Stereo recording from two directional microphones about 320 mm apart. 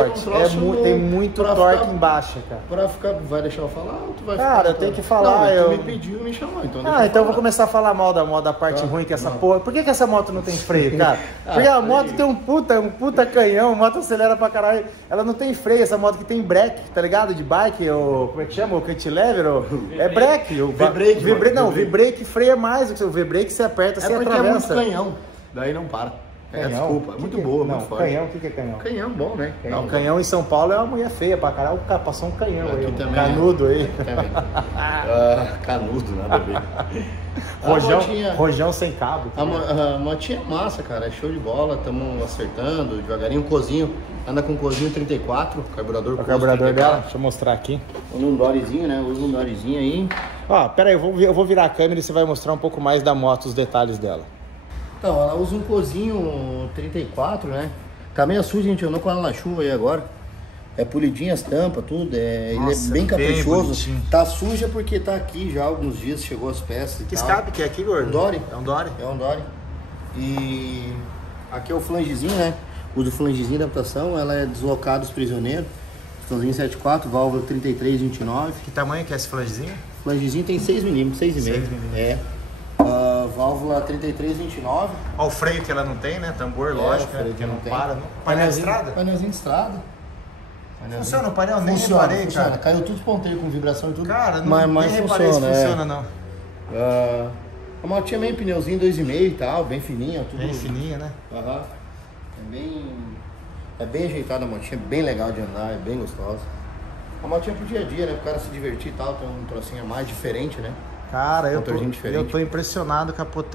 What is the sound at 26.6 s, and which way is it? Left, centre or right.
A man's voice, centre.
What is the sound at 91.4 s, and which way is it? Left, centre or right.
Speech, centre.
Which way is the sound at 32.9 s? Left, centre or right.
Centre.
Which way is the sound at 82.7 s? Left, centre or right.
Centre.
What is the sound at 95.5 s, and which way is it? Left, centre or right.
Speech, centre.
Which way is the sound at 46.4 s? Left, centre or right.
Centre.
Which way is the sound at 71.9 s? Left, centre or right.
Centre.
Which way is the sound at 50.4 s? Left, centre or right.
Right.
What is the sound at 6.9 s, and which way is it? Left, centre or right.
A man's voice, centre.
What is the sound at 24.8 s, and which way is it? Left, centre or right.
A man's voice, centre.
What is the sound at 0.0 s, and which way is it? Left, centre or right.
A man's voice, centre.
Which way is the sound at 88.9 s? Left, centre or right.
Right.